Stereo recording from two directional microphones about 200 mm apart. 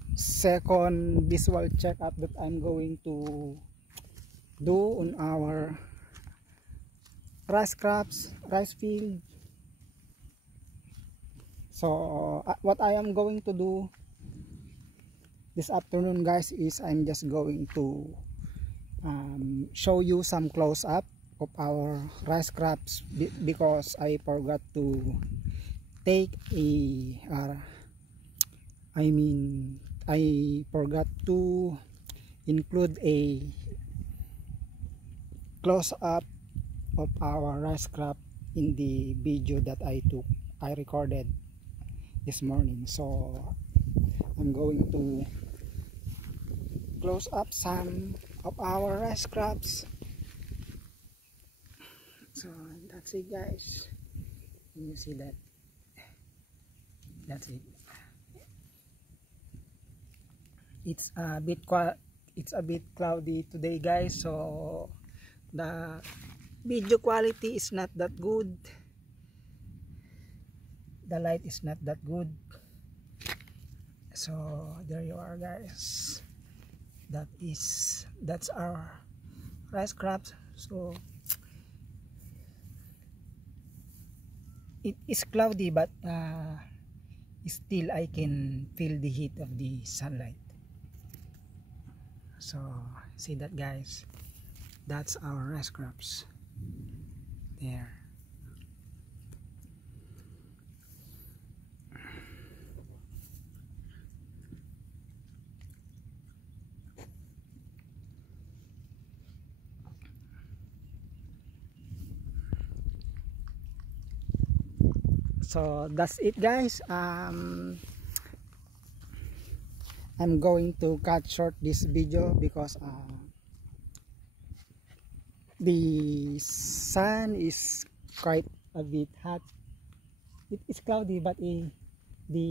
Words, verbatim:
second visual checkup that I'm going to do on our rice crops, rice field. So uh, what I am going to do this afternoon, guys, is I'm just going to um, show you some close-up of our rice crops, because I forgot to take a uh, I mean I forgot to include a close-up of our rice crop in the video that I took I recorded this morning. So I'm going to close up some of our rice crops. So that's it, guys. Can you see that? That's it. It's a bit it's a bit cloudy today, guys, so the video quality is not that good. The light is not that good. So there you are, guys. That is that's our rice crops. So it is cloudy, but uh, still I can feel the heat of the sunlight. So see that, guys? That's our rice crops there. So that's it, guys. um, I'm going to cut short this video because uh, the sun is quite a bit hot. It is cloudy, but uh, the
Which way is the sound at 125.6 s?
20° right (ahead or behind).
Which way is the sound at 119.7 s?
20° right (ahead or behind).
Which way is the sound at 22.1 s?
25° right (ahead or behind).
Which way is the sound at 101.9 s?
10° left (ahead or behind).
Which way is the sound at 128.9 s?
35° right (ahead or behind).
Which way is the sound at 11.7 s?
30° right (ahead or behind).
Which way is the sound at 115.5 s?
20° right (ahead or behind).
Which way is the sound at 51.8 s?
5° left (ahead or behind).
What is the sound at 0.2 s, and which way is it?
Speech, 20° right (ahead or behind).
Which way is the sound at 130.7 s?
30° right (ahead or behind).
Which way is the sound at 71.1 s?
5° left (ahead or behind).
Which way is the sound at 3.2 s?
20° right (ahead or behind).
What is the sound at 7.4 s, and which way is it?
Speech, 15° right (ahead or behind).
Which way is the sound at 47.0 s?
5° right (ahead or behind).